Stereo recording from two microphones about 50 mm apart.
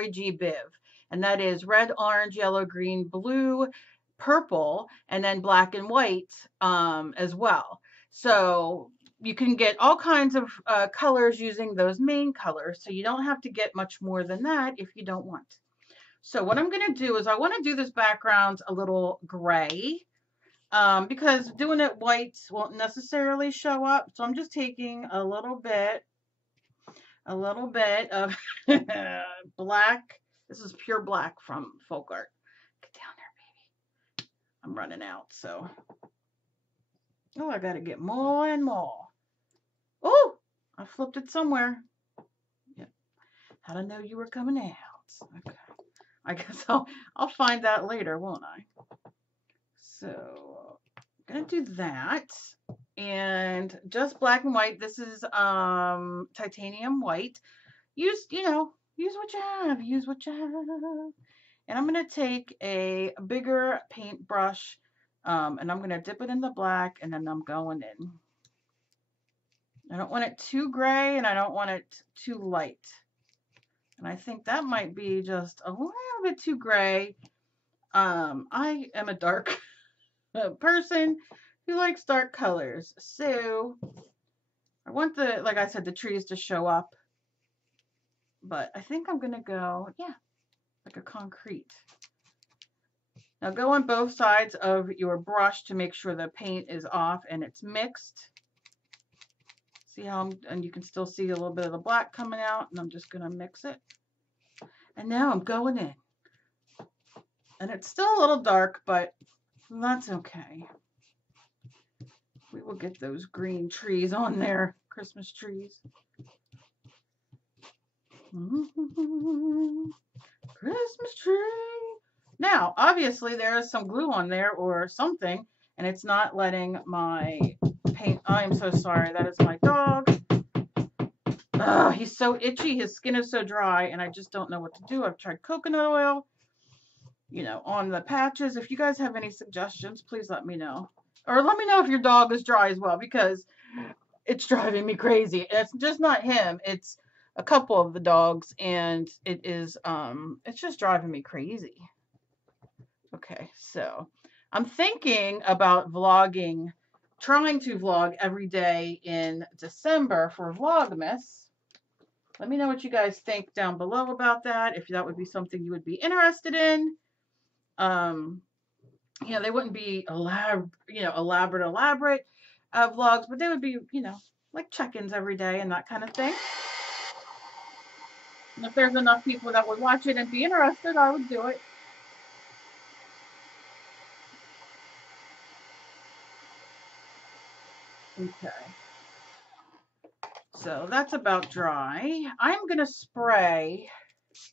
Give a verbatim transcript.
G Biv, and that is red, orange, yellow, green, blue, purple, and then black and white um, as well. So you can get all kinds of uh, colors using those main colors, so you don't have to get much more than that if you don't want. So what I'm going to do is I want to do this background a little gray um, because doing it white won't necessarily show up. So I'm just taking a little bit, a little bit of black. This is pure black from Folk Art. Get down there, baby. I'm running out, so. Oh, I got to get more and more. Oh, I flipped it somewhere. Yeah. How to know you were coming out. Okay. I guess I'll, I'll find that later, won't I? So, I'm going to do that. And just black and white. This is um, titanium white. Use, you know, use what you have. Use what you have. And I'm going to take a bigger paintbrush, um, and I'm going to dip it in the black, and then I'm going in. I don't want it too gray, and I don't want it too light. And I think that might be just a little bit too gray. Um, I am a dark person who likes dark colors. So I want the, like I said, the trees to show up. But I think I'm going to go, yeah, like a concrete. Now go on both sides of your brush to make sure the paint is off and it's mixed. See how I'm, and you can still see a little bit of the black coming out, and I'm just going to mix it. And now I'm going in. And it's still a little dark, but that's okay. We will get those green trees on there, Christmas trees. Christmas tree. Now, obviously, there is some glue on there or something, and it's not letting my paint. I am so sorry. That is my dog. Ugh, he's so itchy. His skin is so dry, and I just don't know what to do. I've tried coconut oil, you know, on the patches. If you guys have any suggestions, please let me know. Or let me know if your dog is dry as well, because it's driving me crazy. It's just not him. It's a couple of the dogs, and it is, um, it's just driving me crazy. Okay, so I'm thinking about vlogging, trying to vlog every day in December for Vlogmas. Let me know what you guys think down below about that, if that would be something you would be interested in. Um, you know, they wouldn't be elab you know, elaborate, elaborate uh, vlogs, but they would be, you know, like check-ins every day and that kind of thing. And if there's enough people that would watch it and be interested, I would do it. Okay. So that's about dry. I'm going to spray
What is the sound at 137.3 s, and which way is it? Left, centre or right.
Speech, left.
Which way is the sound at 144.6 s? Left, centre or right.
Left.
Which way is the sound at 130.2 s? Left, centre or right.
Centre.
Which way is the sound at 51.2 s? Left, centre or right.
Left.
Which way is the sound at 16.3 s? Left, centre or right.
Left.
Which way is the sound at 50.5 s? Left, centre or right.
Left.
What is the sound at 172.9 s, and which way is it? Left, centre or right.
Speech, left.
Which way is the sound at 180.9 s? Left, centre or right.
Centre.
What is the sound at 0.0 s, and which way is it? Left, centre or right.
Speech, left.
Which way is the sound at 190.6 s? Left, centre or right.
Left.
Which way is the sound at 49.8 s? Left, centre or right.
Left.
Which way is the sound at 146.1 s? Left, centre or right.
Left.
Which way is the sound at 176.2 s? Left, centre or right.
Centre.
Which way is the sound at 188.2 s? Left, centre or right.
Centre.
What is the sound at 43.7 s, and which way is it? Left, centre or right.
Speech, left.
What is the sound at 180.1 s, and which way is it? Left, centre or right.
Speech, left.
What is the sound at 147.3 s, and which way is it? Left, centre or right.
Speech, left.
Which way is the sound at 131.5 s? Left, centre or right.
Left.